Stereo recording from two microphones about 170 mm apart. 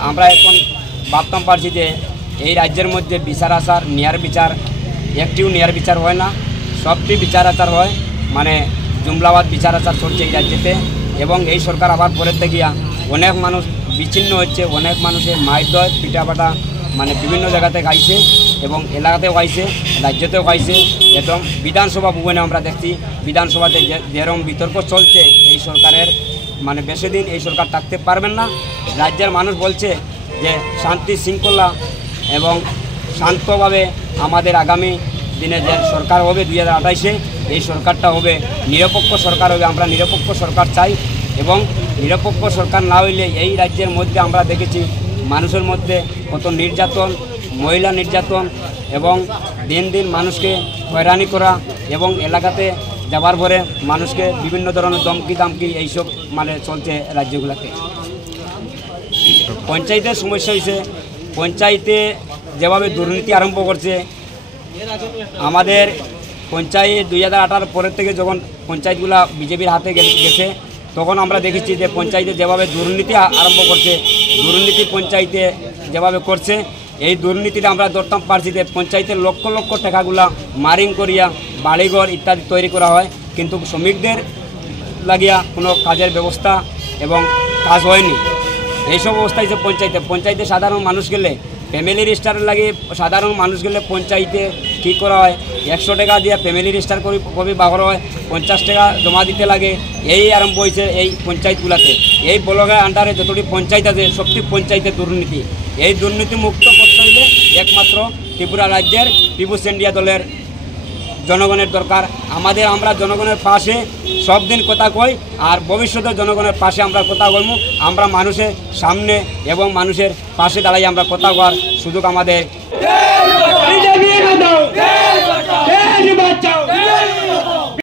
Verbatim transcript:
আমরা এখন ভাবতাম পারছি যে এই রাজ্যের মধ্যে বিচার আচার ন্যায় বিচার একটিও ন্যায় বিচার হয় না, সবটি বিচার আচার হয়, মানে জুমলাবাদ বিচার আচার চলছে এই রাজ্যেতে। এবং এই সরকার আবার পরের থেকে অনেক মানুষ বিচ্ছিন্ন হচ্ছে, অনেক মানুষের মারধর পিটাপাটা মানে বিভিন্ন জায়গাতে খাইছে এবং এলাকাতেও খাইছে, রাজ্যতেও খাইছে। এবং বিধানসভা ভবনে আমরা দেখছি বিধানসভাতে যেরকম বিতর্ক চলছে এই সরকারের, মানে বেশি দিন এই সরকার থাকতে পারবেন না। রাজ্যের মানুষ বলছে যে শান্তি শৃঙ্খলা এবং শান্তভাবে আমাদের আগামী দিনে যে সরকার হবে দুই হাজার আঠাইশে এই সরকারটা হবে নিরপেক্ষ সরকার হবে। আমরা নিরপেক্ষ সরকার চাই এবং নিরপেক্ষ সরকার না হইলে এই রাজ্যের মধ্যে আমরা দেখেছি মানুষের মধ্যে কত নির্যাতন, মহিলা নির্যাতন এবং দিন দিন মানুষকে হয়রানি করা এবং এলাকাতে যাবার পরে মানুষকে বিভিন্ন ধরনের ধমকি দামকি এইসব মানে চলছে রাজ্যগুলোতে। পঞ্চায়েতের সমস্যা হয়েছে, পঞ্চায়েতে যেভাবে দুর্নীতি আরম্ভ করছে আমাদের পঞ্চায়েত দুই হাজার আঠারো পরের থেকে যখন পঞ্চায়েতগুলো বিজেপির হাতে গেছে তখন আমরা দেখেছি যে পঞ্চায়েতে যেভাবে দুর্নীতি আরম্ভ করছে, দুর্নীতি পঞ্চায়েতে যেভাবে করছে এই দুর্নীতিতে আমরা ধরতাম পারছি যে পঞ্চায়েতের লক্ষ লক্ষ টাকাগুলা মারিং করিয়া বাড়িঘর ইত্যাদি তৈরি করা হয়, কিন্তু শ্রমিকদের লাগিয়া কোনো কাজের ব্যবস্থা এবং কাজ হয়নি। এইসব অবস্থা হয়েছে পঞ্চায়েতে। পঞ্চায়েতে সাধারণ মানুষ গেলে ফ্যামিলি রেজিস্টারের লাগে সাধারণ মানুষ গেলে পঞ্চায়েতে কী করা হয় একশো টাকা দিয়ে ফ্যামিলি রেজিস্টার করি কবি বাগর হয়, পঞ্চাশ টাকা জমা দিতে লাগে। এই আরম্ভ হয়েছে এই পঞ্চায়েতগুলোতে। এই ব্লকের আন্ডারে যতটি পঞ্চায়েত আছে সবটি পঞ্চায়েতের দুর্নীতি। এই দুর্নীতি মুক্ত করতে হইলে একমাত্র ত্রিপুরা রাজ্যের পিপুলস ইন্ডিয়া দলের জনগণের দরকার। আমাদের আমরা জনগণের পাশে সব দিন কথা কই আর ভবিষ্যতে জনগণের পাশে আমরা কথা বলবো। আমরা মানুষের সামনে এবং মানুষের পাশে দাঁড়াই আমরা কথা বলার সুযোগ আমাদের।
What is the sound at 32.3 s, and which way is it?
Speech, 30° left (ahead or behind).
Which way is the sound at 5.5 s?
25° left (ahead or behind).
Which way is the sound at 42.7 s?
25° left (ahead or behind).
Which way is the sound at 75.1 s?
35° left (ahead or behind).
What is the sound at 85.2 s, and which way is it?
Speech, 30° left (ahead or behind).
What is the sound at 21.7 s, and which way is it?
Speech, 25° left (ahead or behind).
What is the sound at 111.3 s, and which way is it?
A man's voice, 35° left (ahead or behind).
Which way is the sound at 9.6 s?
20° left (ahead or behind).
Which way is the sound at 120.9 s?
25° left (ahead or behind).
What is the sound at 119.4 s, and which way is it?
A man's voice, 30° left (ahead or behind).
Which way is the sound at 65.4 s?
30° left (ahead or behind).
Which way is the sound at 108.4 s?
35° left (ahead or behind).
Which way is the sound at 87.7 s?
30° left (ahead or behind).